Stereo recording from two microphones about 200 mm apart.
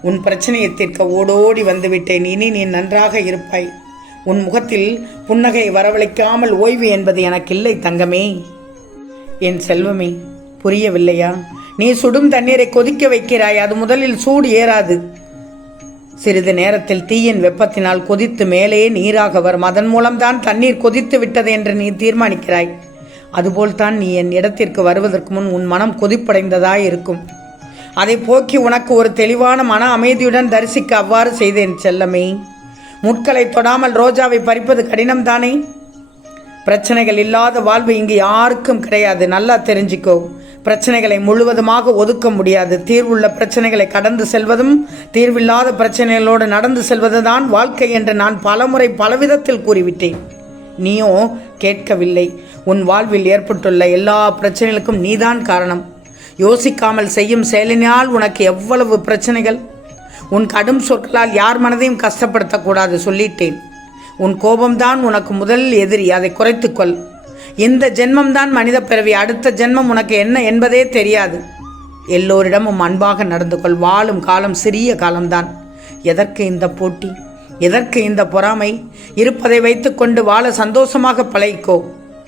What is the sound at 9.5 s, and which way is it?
A woman's voice, 10° right (ahead or behind).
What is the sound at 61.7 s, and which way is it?
Speech, centre (ahead or behind).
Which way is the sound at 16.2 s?
5° right (ahead or behind).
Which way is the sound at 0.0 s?
50° right (ahead or behind).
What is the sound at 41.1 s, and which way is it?
Speech, 5° right (ahead or behind).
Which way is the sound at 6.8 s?
10° right (ahead or behind).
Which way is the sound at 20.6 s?
5° right (ahead or behind).